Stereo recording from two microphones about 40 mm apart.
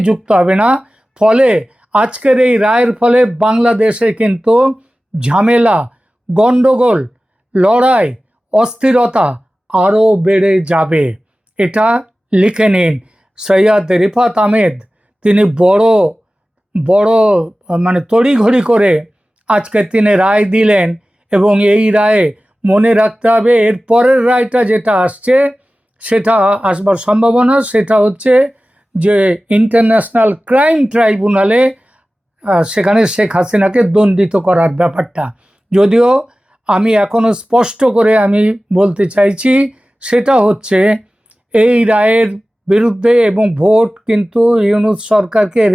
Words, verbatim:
যুক্ত হবে না। ফলে আজকের এই রায়ের ফলে বাংলাদেশে কিন্তু ঝামেলা, গণ্ডগোল, লড়াই, অস্থিরতা আরও বেড়ে যাবে। এটা লিখে নিন। সৈয়দ রিফাত আহমেদ তিনি বড় বড় মানে তড়িঘড়ি করে আজকে তিনি রায় দিলেন, এবং এই রায়ে মনে রাখতে হবে এর পরের রায়টা যেটা আসছে সেটা আসবার সম্ভাবনা, সেটা হচ্ছে যে ইন্টারন্যাশনাল ক্রাইম ট্রাইব্যুনালে সেখানে শেখ হাসিনাকে দণ্ডিত করার ব্যাপারটা, যদিও আমি এখনও স্পষ্ট করে আমি বলতে চাইছি সেটা হচ্ছে এই রায়ের বিরুদ্ধে, এবং ভোট কিন্তু ইউনূস সরকারকে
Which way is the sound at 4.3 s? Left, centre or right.
Centre.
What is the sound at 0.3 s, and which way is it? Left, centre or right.
Speech, right.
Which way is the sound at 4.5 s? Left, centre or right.
Right.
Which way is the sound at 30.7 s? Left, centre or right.
Right.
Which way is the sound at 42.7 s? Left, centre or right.
Right.